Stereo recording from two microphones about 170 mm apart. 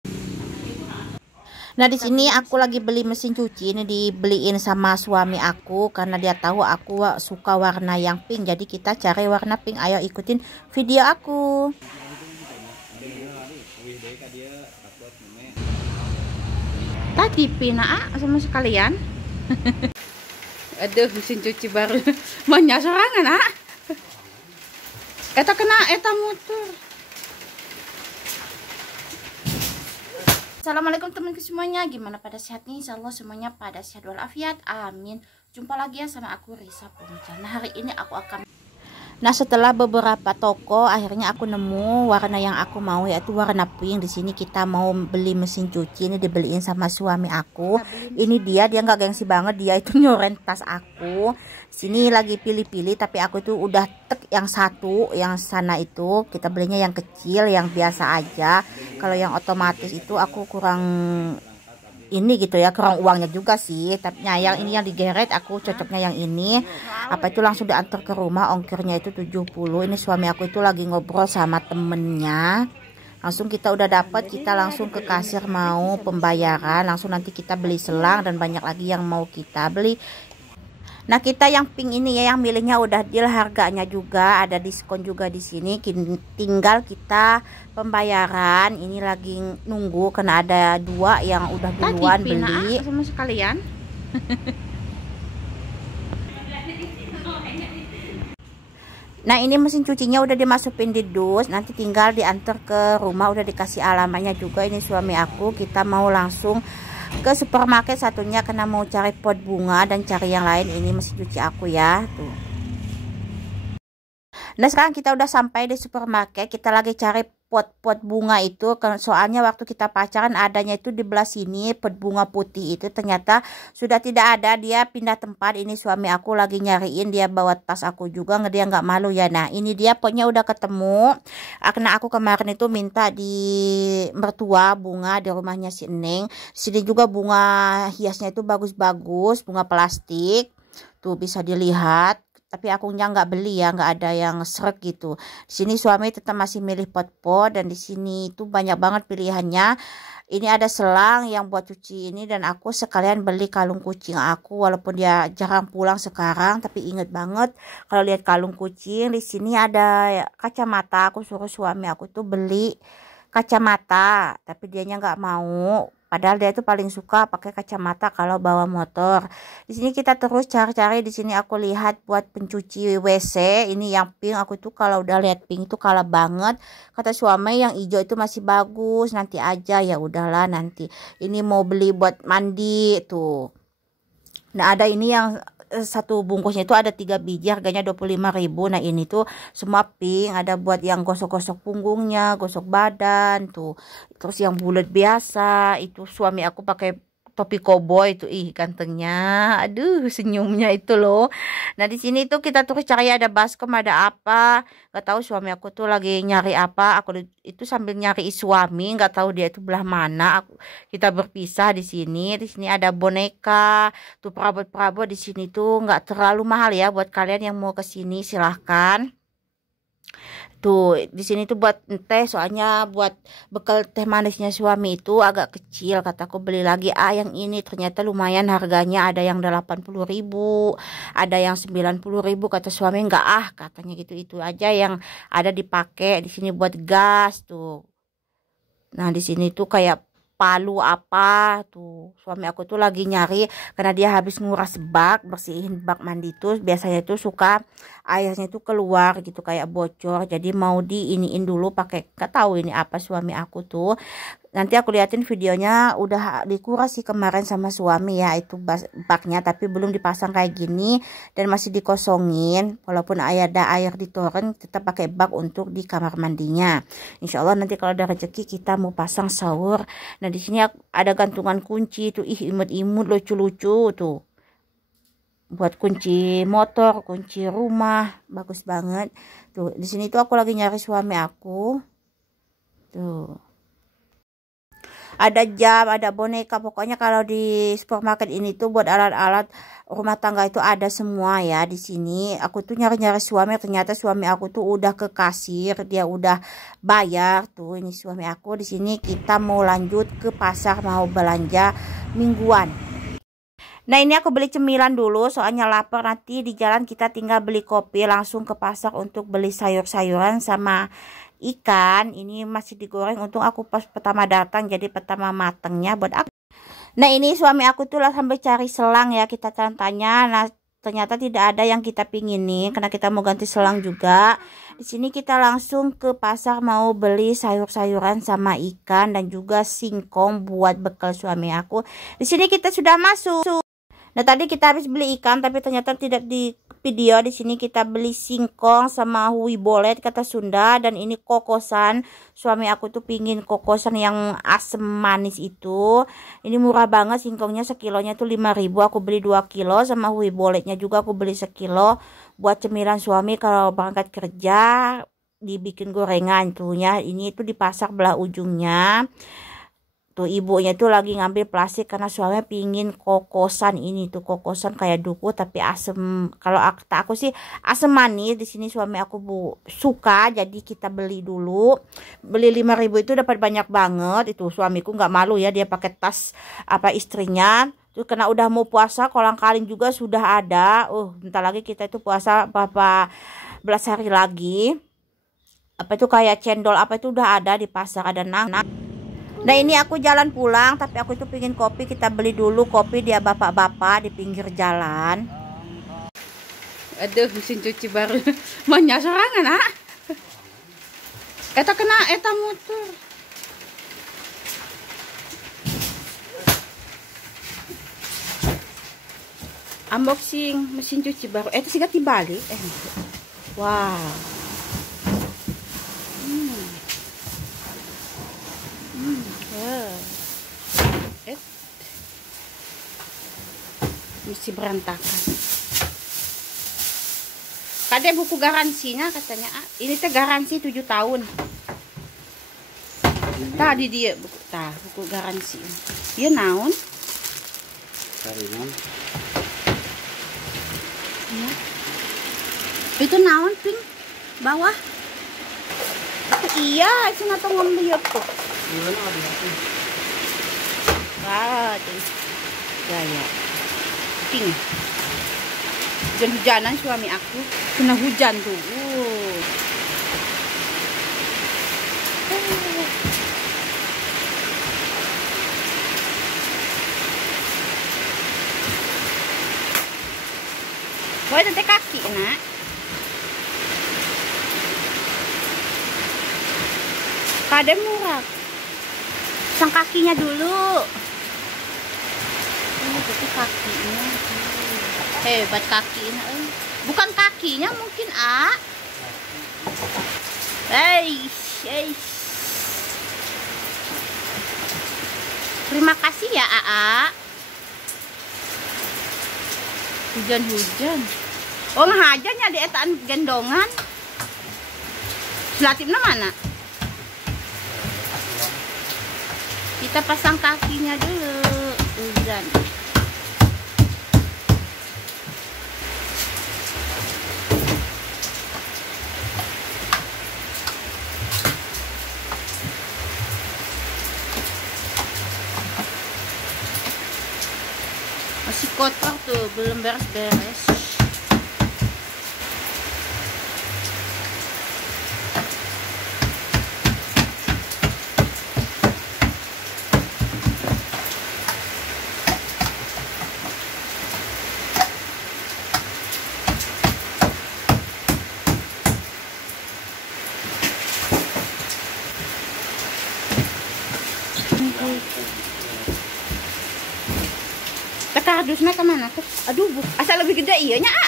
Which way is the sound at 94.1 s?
20° left (ahead or behind).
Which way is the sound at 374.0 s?
10° right (ahead or behind).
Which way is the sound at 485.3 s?
Centre (ahead or behind).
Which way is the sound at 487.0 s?
5° right (ahead or behind).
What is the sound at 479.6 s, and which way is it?
A woman's voice, 5° left (ahead or behind).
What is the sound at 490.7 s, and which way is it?
Speech, 5° left (ahead or behind).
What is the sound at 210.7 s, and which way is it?
A woman's voice, 10° right (ahead or behind).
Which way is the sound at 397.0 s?
5° left (ahead or behind).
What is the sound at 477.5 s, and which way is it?
Speech, 10° left (ahead or behind).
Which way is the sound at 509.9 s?
5° left (ahead or behind).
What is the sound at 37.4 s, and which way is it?
A woman's voice, centre (ahead or behind).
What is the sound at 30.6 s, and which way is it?
A woman's voice, 5° left (ahead or behind).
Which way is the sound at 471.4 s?
10° left (ahead or behind).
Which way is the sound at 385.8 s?
15° right (ahead or behind).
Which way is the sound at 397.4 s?
5° left (ahead or behind).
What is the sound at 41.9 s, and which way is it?
Speech, 20° right (ahead or behind).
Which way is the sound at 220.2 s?
5° right (ahead or behind).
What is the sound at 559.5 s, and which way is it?
A woman's voice, 20° left (ahead or behind).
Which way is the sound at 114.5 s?
15° right (ahead or behind).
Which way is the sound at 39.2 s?
20° right (ahead or behind).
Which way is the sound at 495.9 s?
5° left (ahead or behind).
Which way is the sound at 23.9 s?
10° left (ahead or behind).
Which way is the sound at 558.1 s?
10° left (ahead or behind).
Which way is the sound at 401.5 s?
5° left (ahead or behind).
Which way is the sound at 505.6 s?
5° left (ahead or behind).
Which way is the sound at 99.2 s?
15° right (ahead or behind).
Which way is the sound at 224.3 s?
5° right (ahead or behind).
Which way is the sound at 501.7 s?
10° left (ahead or behind).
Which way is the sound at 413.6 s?
5° left (ahead or behind).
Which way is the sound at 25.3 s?
5° left (ahead or behind).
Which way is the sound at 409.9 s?
10° left (ahead or behind).